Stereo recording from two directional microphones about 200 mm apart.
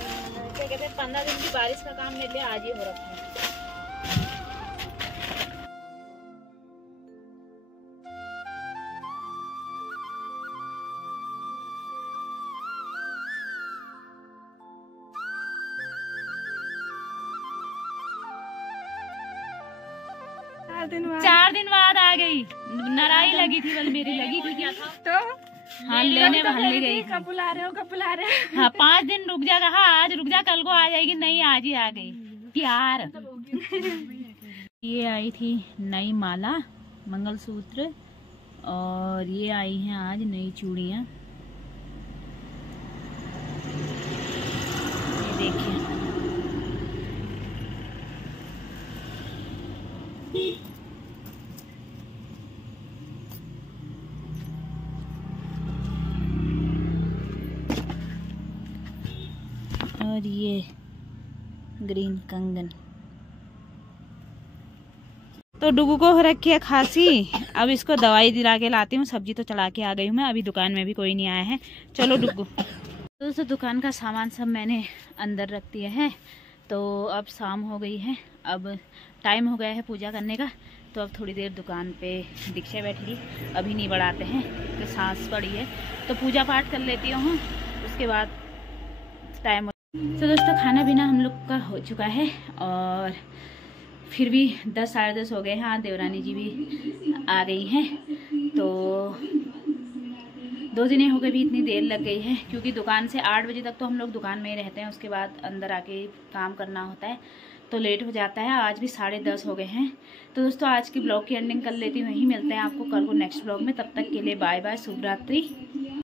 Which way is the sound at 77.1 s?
5° left (ahead or behind).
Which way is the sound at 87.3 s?
20° right (ahead or behind).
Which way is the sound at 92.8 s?
Centre (ahead or behind).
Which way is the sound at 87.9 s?
5° left (ahead or behind).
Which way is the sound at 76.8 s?
25° left (ahead or behind).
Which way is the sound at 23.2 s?
10° left (ahead or behind).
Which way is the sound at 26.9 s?
5° right (ahead or behind).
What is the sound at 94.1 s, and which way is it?
A woman's voice, centre (ahead or behind).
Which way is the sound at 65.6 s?
Centre (ahead or behind).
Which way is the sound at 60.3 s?
25° right (ahead or behind).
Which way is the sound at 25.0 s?
15° right (ahead or behind).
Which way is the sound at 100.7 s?
Centre (ahead or behind).